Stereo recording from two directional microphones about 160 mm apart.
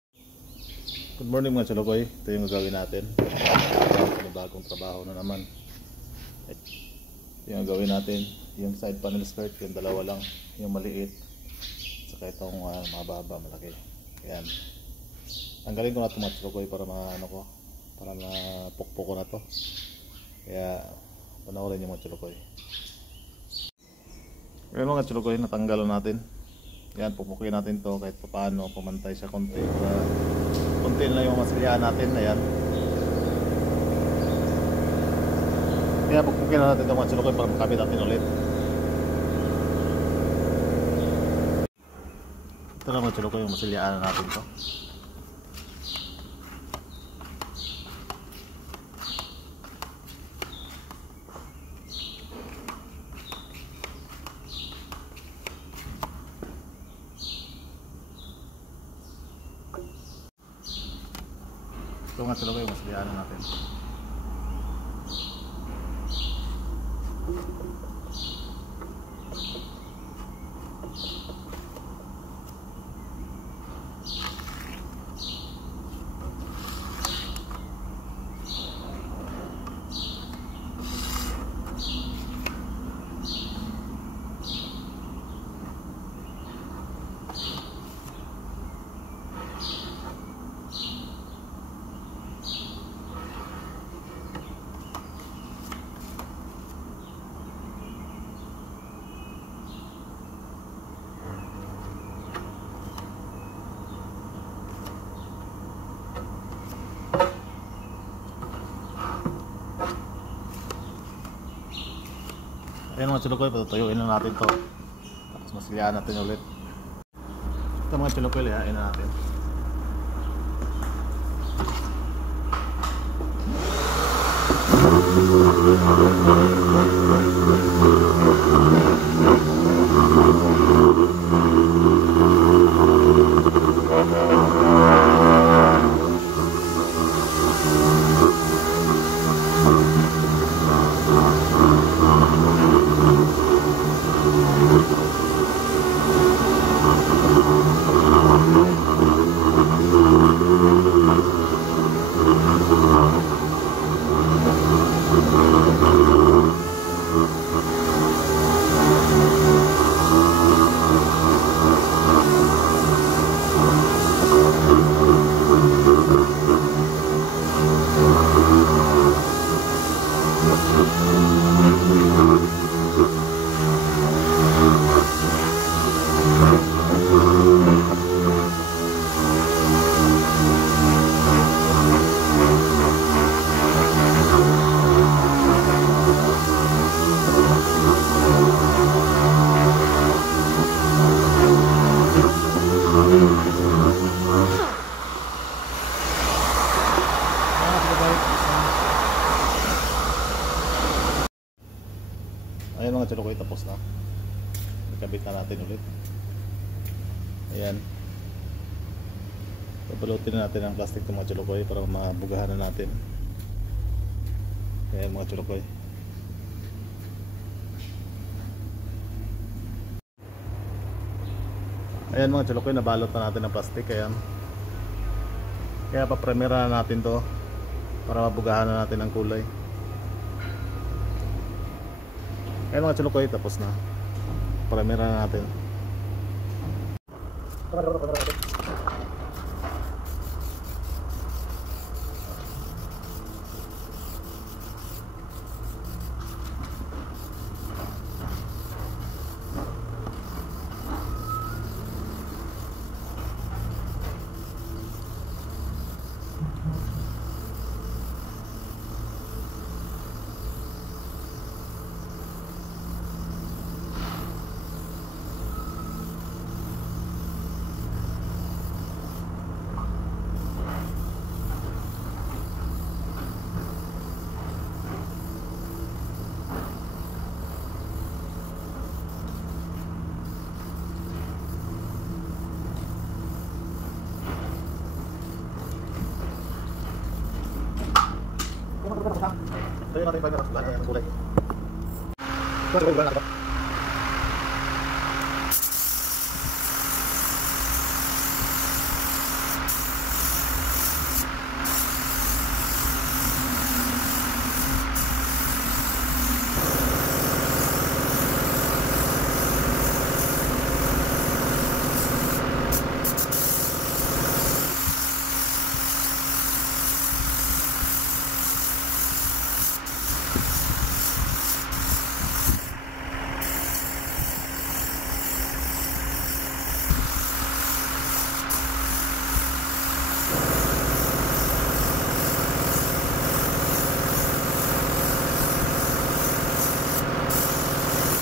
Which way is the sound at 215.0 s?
40° left (ahead or behind).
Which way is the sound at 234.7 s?
20° left (ahead or behind).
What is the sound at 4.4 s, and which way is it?
Speech, 25° left (ahead or behind).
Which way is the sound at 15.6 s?
30° left (ahead or behind).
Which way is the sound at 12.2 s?
20° left (ahead or behind).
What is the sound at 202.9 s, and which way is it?
Speech, 25° left (ahead or behind).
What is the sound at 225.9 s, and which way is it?
Speech, 10° left (ahead or behind).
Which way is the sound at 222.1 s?
15° left (ahead or behind).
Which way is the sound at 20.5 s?
30° left (ahead or behind).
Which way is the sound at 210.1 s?
40° left (ahead or behind).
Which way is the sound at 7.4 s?
20° left (ahead or behind).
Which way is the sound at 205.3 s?
40° left (ahead or behind).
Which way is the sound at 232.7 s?
15° left (ahead or behind).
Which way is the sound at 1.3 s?
25° left (ahead or behind).